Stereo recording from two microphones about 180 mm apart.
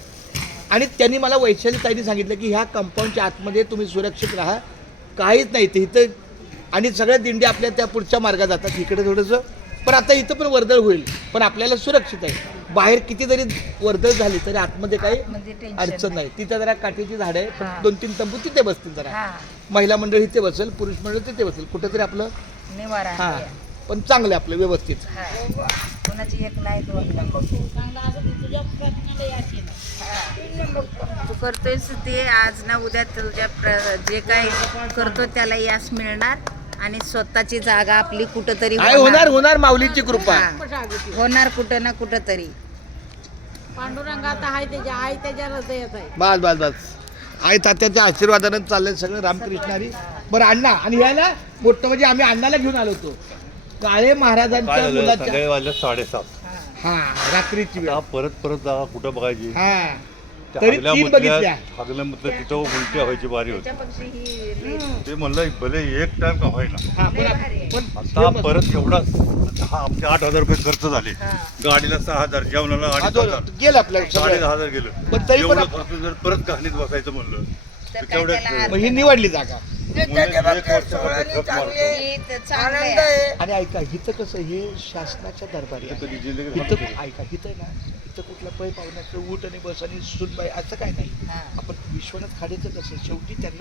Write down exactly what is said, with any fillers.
आणि त्यांनी मला वैशाली ताईंनी सांगितलं की ह्या कंपाऊंडच्या आतमध्ये तुम्ही सुरक्षित राहा, काहीच नाही ते इथं, आणि सगळ्या दिंडी आपल्या त्या पुढच्या मार्गात जातात इकडे थोडंसं, पण आता इथं पण वर्दळ होईल, पण आपल्याला सुरक्षित आहे. बाहेर किती जरी वर्दळ झाली तरी आतमध्ये काही अडचण नाही. तिथे जरा काठीची झाडं आहे, दोन तीन तंबू तिथे बसतील, जरा महिला मंडळ इथे बसेल, पुरुष मंडळ तिथे बसेल, कुठेतरी आपलं निवारा. हां, पण चांगलं आपलं व्यवस्थित. तू करतोयस ते आज ना उद्या तुझ्या जे काय करतो त्याला यश मिळणार, आणि स्वतःची जागा आपली कुठंतरी होणार होणार माऊलीची कृपा होणार कुठं ना कुठं तरी. पांडुरंगात आहे त्याच्या आई त्याच्या हृदयात आहे. बस बस बस आई तात्याच्या आशीर्वादानं चाललंय सगळं रामकृष्ण हरी. बरं अण्णा, आणि ह्याला मोठं म्हणजे आम्ही अण्णाला घेऊन आलो होतो काळे महाराजांच्या मुलाच्या वाजल्या साडेसात हा रात्रीची वेळ. परत परत जागा कुठं बघायची, हा तरी तीन बघितल्या तिथं उलट्या व्हायची बारी होती. ते म्हणलं भले एक टाइम का व्हायला, आता परत एवढा आमचे आठ हजार रुपये खर्च झाले, गाडीला सहा हजार, जेवणाला गेलं आपल्या साडे दहा हजार गेलं, पण तरी एवढा खर्च जर परत कहाणीत बसायचं म्हणलं तेवढ्या ही निवडली जागा. आणि ऐका हिथं कसं हे शासनाच्या दरबारी इथं, ऐका हिथं ना इथं कुठला पै पाहुण्याचं ऊट आणि बस आणि सुनबाई असं काय नाही. आपण विश्वनाथ खाडेचं कसं शेवटी त्यांना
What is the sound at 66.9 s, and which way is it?
Speech, 50° right (ahead or behind).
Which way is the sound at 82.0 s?
60° right (ahead or behind).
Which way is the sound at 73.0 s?
20° left (ahead or behind).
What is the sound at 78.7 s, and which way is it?
Speech, 30° left (ahead or behind).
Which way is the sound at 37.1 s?
70° right (ahead or behind).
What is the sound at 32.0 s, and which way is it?
Speech, 90° right.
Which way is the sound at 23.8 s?
25° right (ahead or behind).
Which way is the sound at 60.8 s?
5° left (ahead or behind).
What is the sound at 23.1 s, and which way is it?
A man's voice, 25° right (ahead or behind).